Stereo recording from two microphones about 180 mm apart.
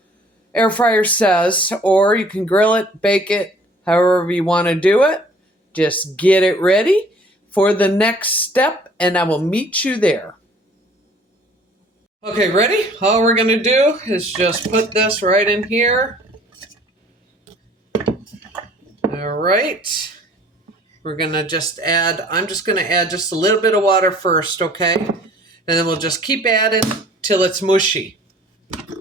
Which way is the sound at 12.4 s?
35° right (ahead or behind).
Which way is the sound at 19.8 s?
25° left (ahead or behind).